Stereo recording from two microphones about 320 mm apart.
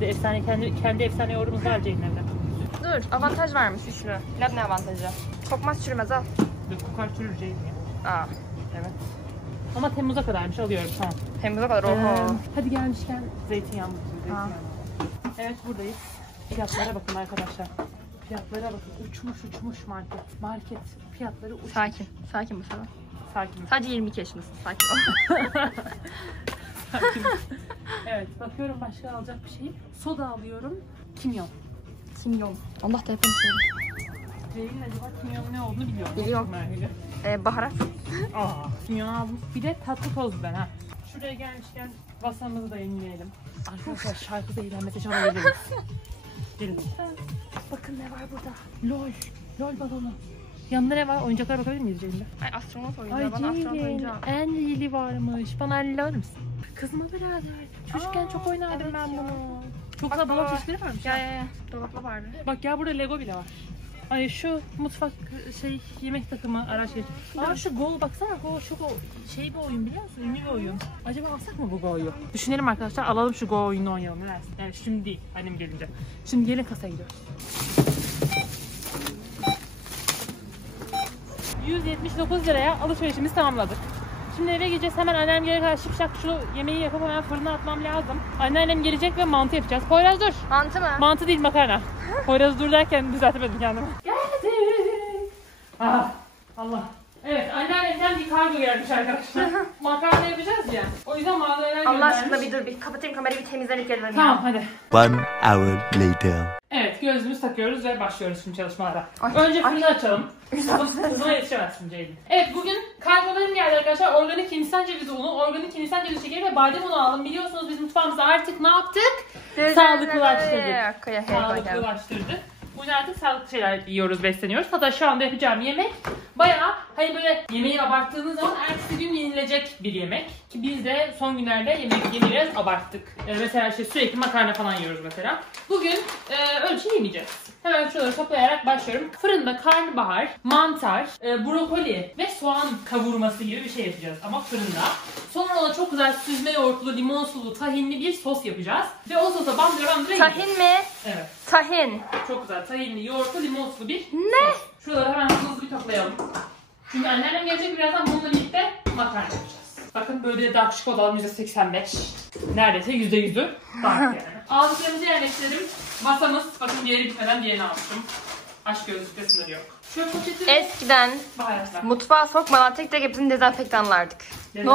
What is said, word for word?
Efsane, kendi, kendi efsane yoğurdumuz var Ceylin evde. Dur, avantaj varmış üç lira. Labne avantajı. Sokmaz çürümez al. Dur, kokar çürür Ceylin ya. Aa, evet. Ama Temmuz'a kadarmış, alıyorum tamam. Temmuz'a kadar, oho. Ee, hadi gelmişken zeytinyağımız, zeytinyağımız. Evet, buradayız. Fiyatlara bakın arkadaşlar. Fiyatlara bakın, uçmuş uçmuş market. Market fiyatları uçmuş. Sakin, sakin bu sefer. Sakin. Sadece yirmi iki yaşındasın, sakin ol. Sakin. Evet, bakıyorum başka alacak bir şey. Soda alıyorum. Kimyon. Kimyon. Allah telefonu söyleyeyim. Ceylin acaba kimyonun ne olduğunu biliyor. Biliyorum. Ee, baharat. Aa, kimyon aldım. Bir de tatlı toz biber ha. Şuraya gelmişken vasamızı da yenileyelim. Arkadaşlar şarkıda eğlenmesi çok eğleniriz. Gelin. Bakın ne var burada. LOL. LOL balonu. Yanında ne var? Oyuncaklara bakabilir miyiz Ceylin'de? Ay astronot oyuncağı. Ay bana astronot oyuncağı. En iyili varmış. Bana elli alır mısın? Kızıma birader. Çocukken çok oynardım evet ben ya. Bunu. Çok güzel dolap çeşitleri varmış. Ya ya ya. Dolapla vardı. Bak ya burada Lego bile var. Ay şu mutfak şey yemek takımı araç geç. Aa şu Go baksana Go çok şey bir oyun biliyor musun? Ünlü bir oyun. Acaba alsak mı bu Go'yu? Düşünelim arkadaşlar, alalım şu Go oyununu oynayalım. Yani şimdi değil, annem gelince. Şimdi gelin kasaya gidiyoruz. yüz yetmiş dokuz liraya alışverişimizi tamamladık. Şimdi eve gideceğiz, hemen annem gelene kadar şıpşak şu yemeği yapıp hemen fırına atmam lazım. Anneannem gelecek ve mantı yapacağız. Poyraz dur. Mantı mı? Mantı değil makarna. Poyraz dur derken düzeltemedim kendimi. Geldim. Ah Allah. Evet anneannemden bir kargo gelmiş arkadaşlar. Makarna yapacağız ya. O yüzden malzemeler göndermiş. Allah aşkına bir dur, bir kapatayım kamerayı, bir temizlenip gelelim. Tamam ya. Hadi. One hour later. Evet gözlüğümüzü takıyoruz ve başlıyoruz şimdi çalışmalara. Ay, önce fırını ay. açalım. Hızına yetişemezsin Ceylin. Evet bugün kargolarım geldi arkadaşlar. Organik Hindistan cevizi unu, organik Hindistan cevizi şekeri ve badem unu aldım. Biliyorsunuz biz mutfağımızda artık ne yaptık? Sağlıklılaştırdık. Sağlıklılaştırdık. Bugün artık sağlıklı şeyler yiyoruz, besleniyoruz. Hatta şu anda yapacağım yemek bayağı hani böyle yemeği abarttığınız zaman ertesi gün yenilecek bir yemek. Ki biz de son günlerde yemek yemeği biraz abarttık. Ee, mesela işte sürekli makarna falan yiyoruz mesela. Bugün e, öyle şey yemeyeceğiz. Hemen şunları toplayarak başlıyorum. Fırında karnabahar, mantar, e, brokoli ve soğan kavurması gibi bir şey yapacağız ama fırında. Sonra ona çok güzel süzme yoğurtlu, limon sulu, tahinli bir sos yapacağız. Ve o sosa bandıra bandıra yiyeceğiz. Tahin mi? Evet. Tahin. Çok güzel. Tahinli, yoğurtlu, limon sulu bir ne? Sos. Şuraları hemen hızlı bir toplayalım. Çünkü anneannem gelecek, birazdan bununla birlikte makarna yapacağız. Bakın böyle dark çikolatalı yüzde seksen beş. Neredeyse yüzde yüzü dark yani. Aldıklarımızı yerleştirelim. Masamız, bakın diğeri bitmeden diğerini almıştım. Aşk gözlükte de yok. Şöyle poşeti eskiden baharatlar. Mutfağa sokmadan tek tek hepsini dezenfektanlardık.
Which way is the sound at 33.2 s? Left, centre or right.
Centre.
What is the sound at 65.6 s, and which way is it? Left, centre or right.
Speech, left.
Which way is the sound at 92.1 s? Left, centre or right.
Centre.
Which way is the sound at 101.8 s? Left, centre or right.
Centre.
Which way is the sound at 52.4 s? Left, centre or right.
Centre.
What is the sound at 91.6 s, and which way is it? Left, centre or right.
Speech, left.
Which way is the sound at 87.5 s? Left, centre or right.
Centre.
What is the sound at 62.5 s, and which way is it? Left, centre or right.
Speech, left.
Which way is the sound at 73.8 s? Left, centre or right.
Left.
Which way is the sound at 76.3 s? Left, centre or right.
Centre.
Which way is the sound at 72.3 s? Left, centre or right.
Centre.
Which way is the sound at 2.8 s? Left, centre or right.
Centre.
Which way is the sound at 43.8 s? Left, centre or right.
Centre.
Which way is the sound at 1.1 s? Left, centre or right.
Left.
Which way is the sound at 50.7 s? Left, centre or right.
Left.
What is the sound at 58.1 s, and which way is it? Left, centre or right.
Speech, left.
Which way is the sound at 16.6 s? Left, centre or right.
Centre.